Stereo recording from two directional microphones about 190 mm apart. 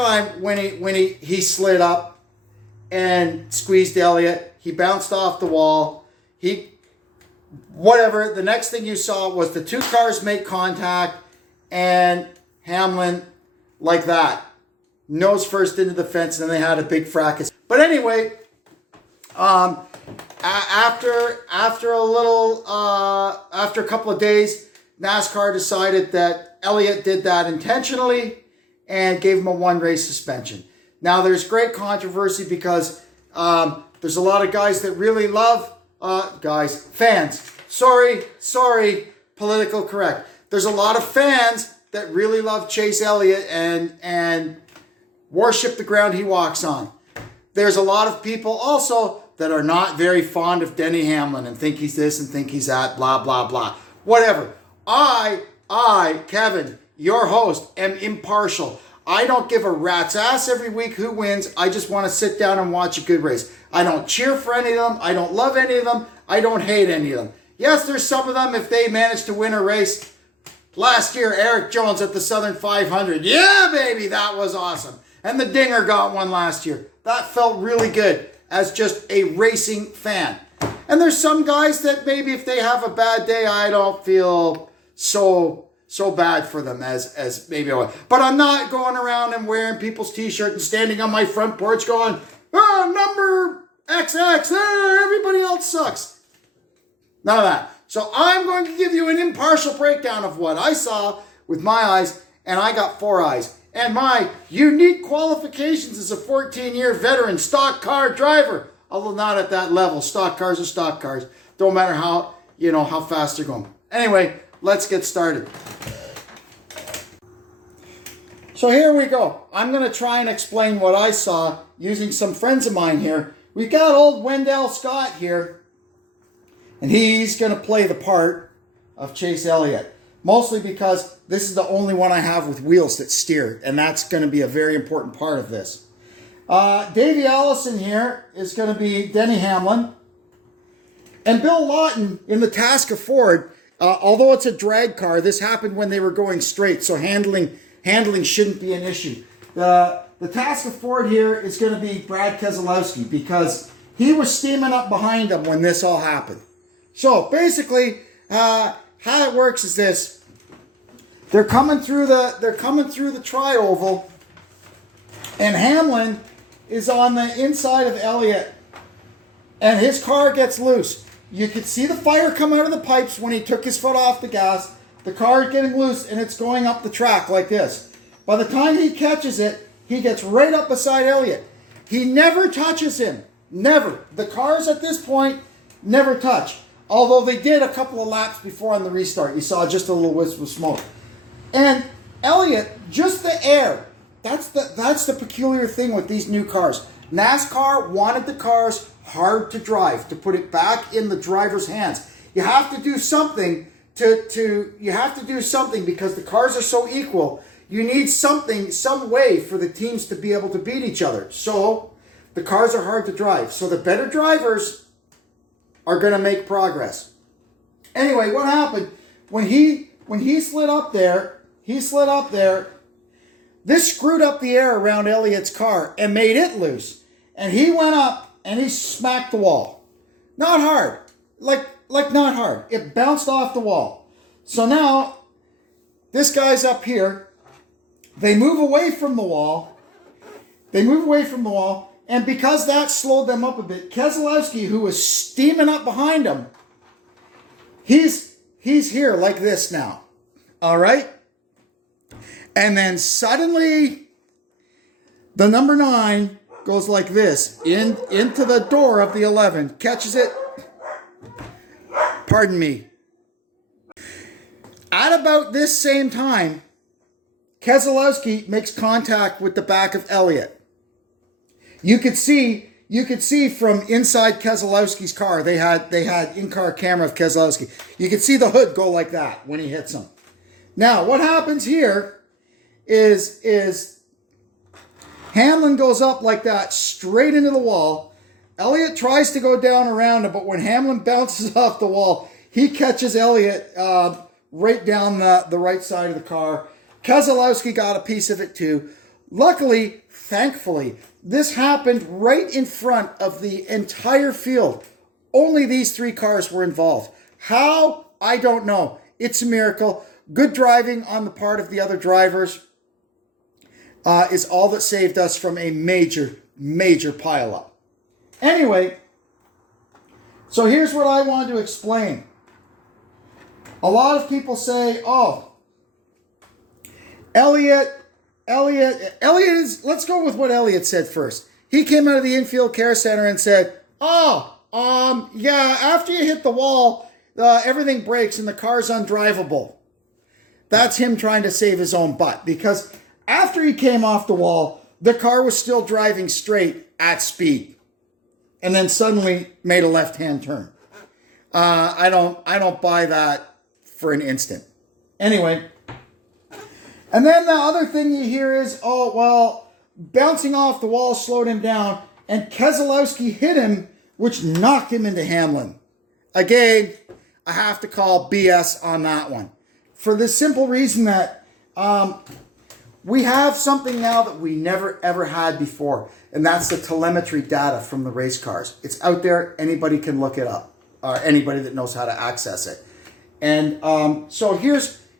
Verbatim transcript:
time when he when he, he slid up and squeezed Elliott, he bounced off the wall. He whatever. The next thing you saw was the two cars make contact and Hamlin like that. Nose first into the fence, and then they had a big fracas. But anyway, um, after after a little uh, after a couple of days, NASCAR decided that Elliott did that intentionally and gave him a one race suspension. Now there's great controversy because um, there's a lot of guys that really love uh, guys fans. Sorry, sorry, political correct. There's a lot of fans that really love Chase Elliott and and. worship the ground he walks on. There's a lot of people also that are not very fond of Denny Hamlin and think he's this and think he's that, blah, blah, blah. Whatever. I, I, Kevin, your host, am impartial. I don't give a rat's ass every week who wins. I just want to sit down and watch a good race. I don't cheer for any of them. I don't love any of them. I don't hate any of them. Yes, there's some of them, if they manage to win a race. Last year, Eric Jones at the Southern five hundred. Yeah, baby, that was awesome. And the Dinger got one last year. That felt really good as just a racing fan. And there's some guys that maybe if they have a bad day, I don't feel so so bad for them as, as maybe I would. But I'm not going around and wearing people's t-shirts and standing on my front porch going, oh, number X X, oh, everybody else sucks. None of that. So I'm going to give you an impartial breakdown of what I saw with my eyes, and I got four eyes. And my unique qualifications as a fourteen-year veteran stock car driver, although not at that level. Stock cars are stock cars. Don't matter how, you know, how fast they're going. Anyway, let's get started. So here we go. I'm going to try and explain what I saw using some friends of mine here. We've got old Wendell Scott here, and he's going to play the part of Chase Elliott. Mostly because this is the only one I have with wheels that steer, and that's going to be a very important part of this. Uh, Davey Allison here is going to be Denny Hamlin. And Bill Lawton in the Tasca Ford, uh, although it's a drag car, this happened when they were going straight, so handling handling shouldn't be an issue. The, the Tasca Ford here is going to be Brad Keselowski because he was steaming up behind him when this all happened. So basically, uh, how it works is this: they're coming through the they're coming through the tri-oval, and Hamlin is on the inside of Elliott, and his car gets loose. You could see the fire come out of the pipes when he took his foot off the gas. The car is getting loose, and it's going up the track like this. By the time he catches it, he gets right up beside Elliott. He never touches him. Never. The cars at this point never touch. Although they did a couple of laps before on the restart. You saw just a little wisp of smoke. And Elliott, just the air. That's the, that's the peculiar thing with these new cars. NASCAR wanted the cars hard to drive, to put it back in the driver's hand. You have to do something to, to, you have to do something because the cars are so equal. You need something, some way for the teams to be able to beat each other. So the cars are hard to drive. So the better drivers are going to make progress. Anyway, what happened when he when he slid up there? He slid up there. This screwed up the air around Elliott's car and made it loose. And he went up and he smacked the wall. Not hard, like like not hard. It bounced off the wall. So now this guy's up here. They move away from the wall. They move away from the wall. And because that slowed them up a bit, Keselowski, who was steaming up behind him, he's, he's here like this now. All right? And then suddenly, the number nine goes like this, in, into the door of the eleven, catches it. Pardon me. At about this same time, Keselowski makes contact with the back of Elliott. You could see, you could see from inside Keselowski's car. They had, they had in-car camera of Keselowski. You could see the hood go like that when he hits him. Now, what happens here is, is Hamlin goes up like that, straight into the wall. Elliott tries to go down around him, but when Hamlin bounces off the wall, he catches Elliott uh, right down the, the right side of the car. Keselowski got a piece of it too. Luckily, thankfully, this happened right in front of the entire field. Only these three cars were involved. How? I don't know. It's a miracle. Good driving on the part of the other drivers uh, is all that saved us from a major, major pileup. Anyway, so here's what I wanted to explain. A lot of people say, oh, Elliott, Elliott, Elliott is, let's go with what Elliott said first. He came out of the infield care center and said, oh, um, yeah, after you hit the wall, uh, everything breaks and the car's undrivable. That's him trying to save his own butt, because after he came off the wall, the car was still driving straight at speed and then suddenly made a left-hand turn. Uh, I don't, I don't buy that for an instant. Anyway, and then the other thing you hear is, oh, well, bouncing off the wall slowed him down, and Keselowski hit him, which knocked him into Hamlin. Again, I have to call B S on that one. For the simple reason that um, we have something now that we never, ever had before, and that's the telemetry data from the race cars. It's out there. Anybody can look it up, uh, anybody that knows how to access it. And um, so here's...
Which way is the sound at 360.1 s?
45° right (ahead or behind).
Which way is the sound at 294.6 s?
55° right (ahead or behind).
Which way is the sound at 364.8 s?
45° right (ahead or behind).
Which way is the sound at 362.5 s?
40° right (ahead or behind).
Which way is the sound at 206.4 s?
10° right (ahead or behind).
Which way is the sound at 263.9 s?
60° right (ahead or behind).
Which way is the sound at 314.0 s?
50° right (ahead or behind).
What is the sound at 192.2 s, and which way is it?
A man's voice, 30° right (ahead or behind).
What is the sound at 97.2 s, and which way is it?
A man's voice, centre (ahead or behind).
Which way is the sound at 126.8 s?
35° right (ahead or behind).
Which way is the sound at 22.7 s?
5° right (ahead or behind).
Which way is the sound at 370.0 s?
40° right (ahead or behind).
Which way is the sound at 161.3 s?
10° right (ahead or behind).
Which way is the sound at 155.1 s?
50° right (ahead or behind).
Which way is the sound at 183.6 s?
25° right (ahead or behind).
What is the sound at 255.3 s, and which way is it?
Speech, 55° right (ahead or behind).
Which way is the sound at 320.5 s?
30° right (ahead or behind).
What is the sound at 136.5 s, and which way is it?
Speech, 30° right (ahead or behind).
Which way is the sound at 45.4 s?
5° left (ahead or behind).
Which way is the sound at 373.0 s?
15° right (ahead or behind).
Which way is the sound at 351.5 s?
50° right (ahead or behind).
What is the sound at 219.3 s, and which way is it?
Speech, 30° right (ahead or behind).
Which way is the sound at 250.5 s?
60° right (ahead or behind).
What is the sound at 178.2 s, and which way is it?
Speech, 35° right (ahead or behind).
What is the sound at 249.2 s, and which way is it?
Speech, 45° right (ahead or behind).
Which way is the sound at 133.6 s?
50° right (ahead or behind).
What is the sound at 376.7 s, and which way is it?
Speech, centre (ahead or behind).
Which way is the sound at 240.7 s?
40° right (ahead or behind).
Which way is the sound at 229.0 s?
35° right (ahead or behind).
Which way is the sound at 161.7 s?
25° right (ahead or behind).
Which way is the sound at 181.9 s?
45° right (ahead or behind).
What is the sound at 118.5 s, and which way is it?
Speech, 35° right (ahead or behind).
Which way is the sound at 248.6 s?
40° right (ahead or behind).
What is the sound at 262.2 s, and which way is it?
Speech, 60° right (ahead or behind).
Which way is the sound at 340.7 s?
45° right (ahead or behind).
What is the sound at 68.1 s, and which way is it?
Speech, 5° right (ahead or behind).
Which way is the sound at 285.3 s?
55° right (ahead or behind).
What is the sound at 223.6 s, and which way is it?
Speech, 45° right (ahead or behind).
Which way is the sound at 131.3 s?
35° right (ahead or behind).